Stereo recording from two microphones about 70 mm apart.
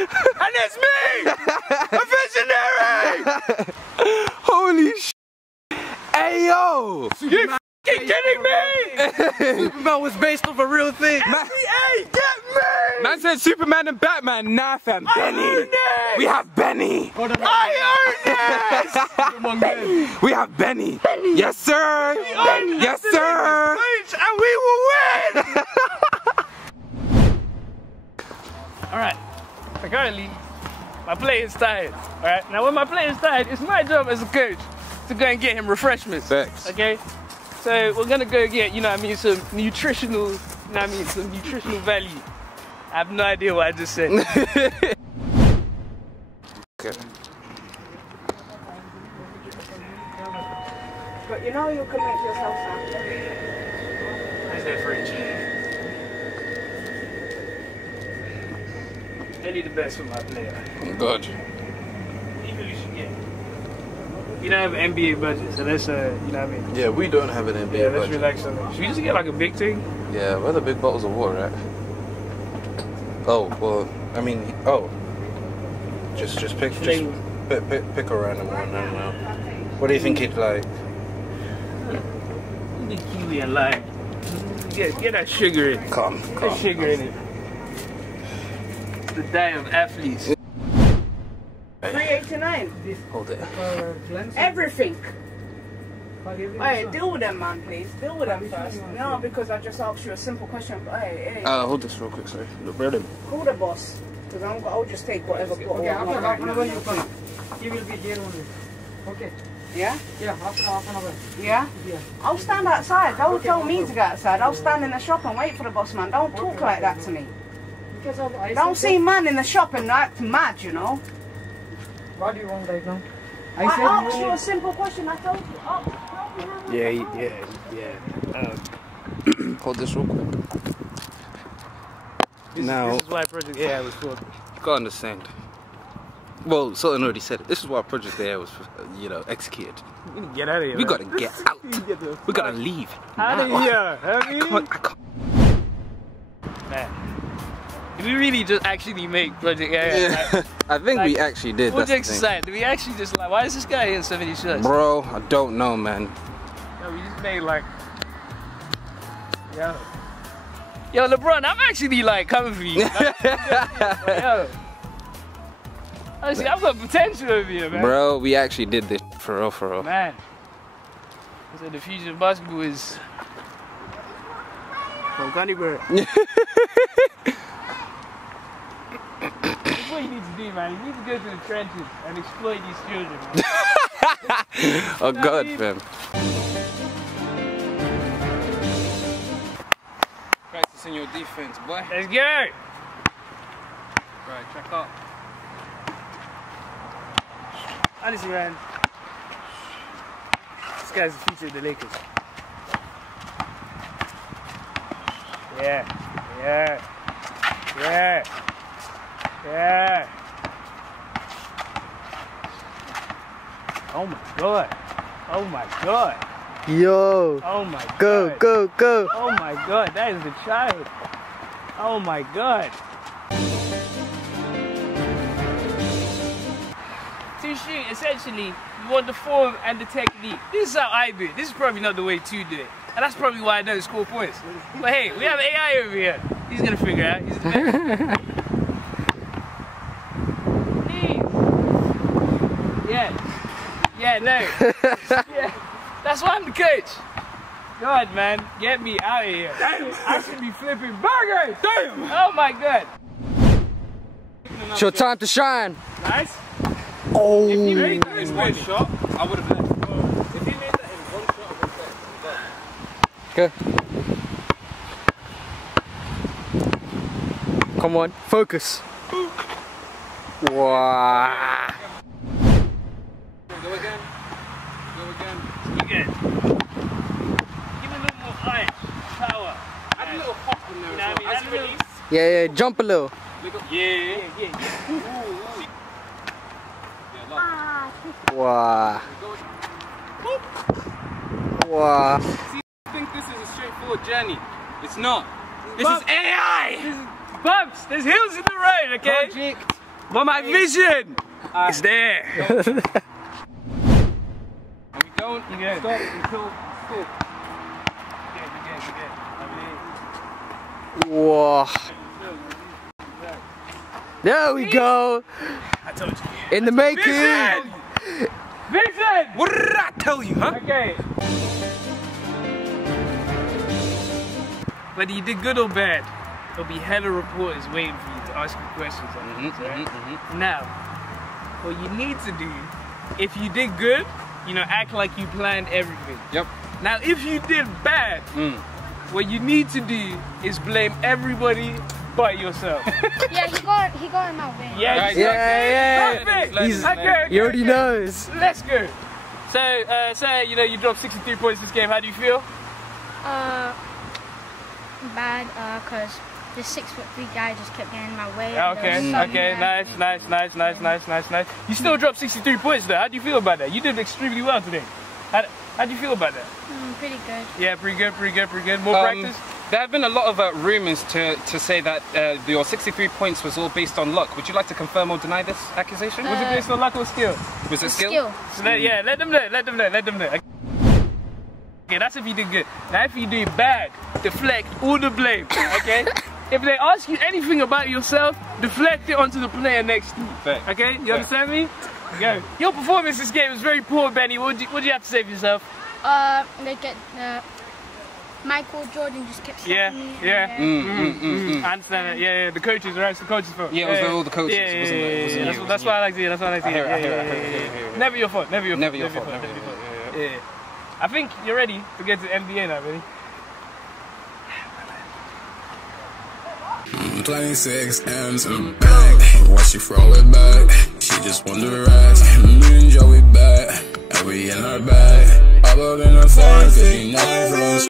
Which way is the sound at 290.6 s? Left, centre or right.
Left.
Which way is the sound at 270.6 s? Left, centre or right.
Centre.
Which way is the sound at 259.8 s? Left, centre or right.
Left.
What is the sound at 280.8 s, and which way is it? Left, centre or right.
Speech, right.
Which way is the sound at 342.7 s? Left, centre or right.
Right.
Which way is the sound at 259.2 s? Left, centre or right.
Left.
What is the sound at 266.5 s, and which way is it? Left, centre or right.
Wind, centre.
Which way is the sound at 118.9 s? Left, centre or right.
Left.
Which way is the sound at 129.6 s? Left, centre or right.
Centre.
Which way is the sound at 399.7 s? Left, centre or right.
Left.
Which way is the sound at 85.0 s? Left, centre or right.
Right.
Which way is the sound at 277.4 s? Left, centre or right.
Centre.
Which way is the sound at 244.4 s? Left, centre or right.
Centre.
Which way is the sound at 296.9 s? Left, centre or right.
Left.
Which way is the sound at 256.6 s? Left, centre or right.
Left.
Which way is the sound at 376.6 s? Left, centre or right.
Centre.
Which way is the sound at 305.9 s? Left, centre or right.
Centre.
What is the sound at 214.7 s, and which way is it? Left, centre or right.
Chop, centre.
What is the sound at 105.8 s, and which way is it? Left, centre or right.
Speech, centre.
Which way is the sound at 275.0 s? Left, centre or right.
Right.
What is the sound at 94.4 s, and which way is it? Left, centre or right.
A woman's voice, left.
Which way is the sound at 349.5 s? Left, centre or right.
Left.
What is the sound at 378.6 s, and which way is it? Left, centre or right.
Speech, left.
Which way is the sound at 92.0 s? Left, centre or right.
Left.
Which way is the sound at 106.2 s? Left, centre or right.
Left.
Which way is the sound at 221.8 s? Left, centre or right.
Right.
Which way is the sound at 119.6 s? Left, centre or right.
Centre.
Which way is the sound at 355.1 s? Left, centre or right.
Centre.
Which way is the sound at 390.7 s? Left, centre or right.
Left.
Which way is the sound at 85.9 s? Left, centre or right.
Right.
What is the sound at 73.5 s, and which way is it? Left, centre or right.
Speech, centre.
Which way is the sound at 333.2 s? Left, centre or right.
Centre.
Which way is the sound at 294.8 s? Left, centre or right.
Centre.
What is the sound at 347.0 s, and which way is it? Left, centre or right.
Speech, left.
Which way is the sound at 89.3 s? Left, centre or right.
Centre.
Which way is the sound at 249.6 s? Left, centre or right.
Right.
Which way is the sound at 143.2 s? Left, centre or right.
Right.